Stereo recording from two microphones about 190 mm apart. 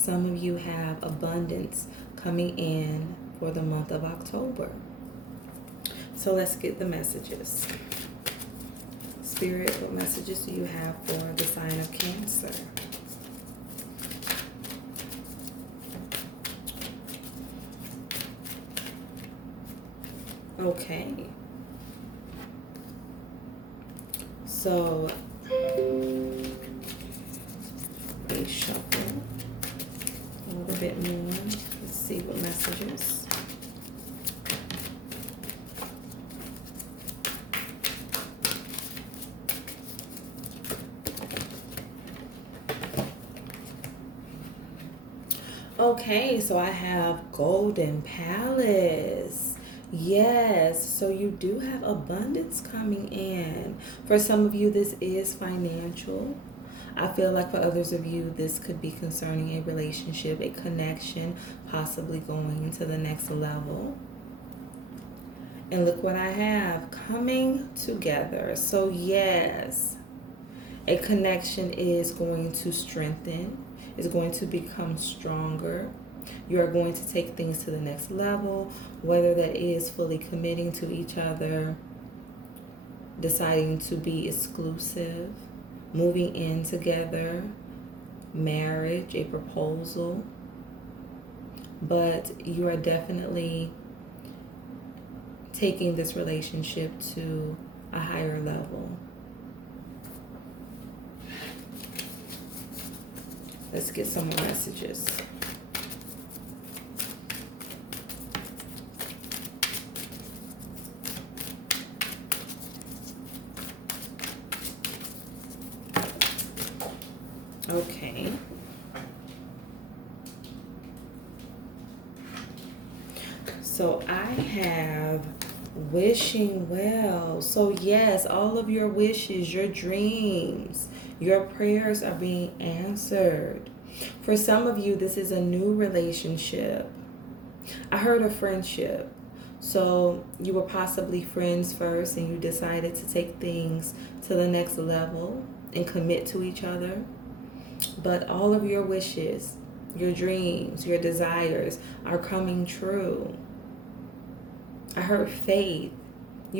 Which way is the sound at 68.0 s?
45° left (ahead or behind).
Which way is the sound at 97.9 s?
45° left (ahead or behind).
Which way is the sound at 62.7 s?
45° left (ahead or behind).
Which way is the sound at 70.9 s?
45° left (ahead or behind).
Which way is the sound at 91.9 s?
40° left (ahead or behind).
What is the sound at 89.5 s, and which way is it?
Speech, 40° left (ahead or behind).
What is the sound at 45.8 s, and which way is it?
Speech, 45° left (ahead or behind).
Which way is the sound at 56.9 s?
40° left (ahead or behind).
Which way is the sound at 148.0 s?
45° left (ahead or behind).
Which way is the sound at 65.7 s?
45° left (ahead or behind).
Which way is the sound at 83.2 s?
45° left (ahead or behind).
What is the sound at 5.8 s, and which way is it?
Speech, 50° left (ahead or behind).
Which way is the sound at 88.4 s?
40° left (ahead or behind).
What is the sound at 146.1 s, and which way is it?
A woman's voice, 45° left (ahead or behind).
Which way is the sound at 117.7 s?
50° left (ahead or behind).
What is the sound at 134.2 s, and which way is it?
A woman's voice, 40° left (ahead or behind).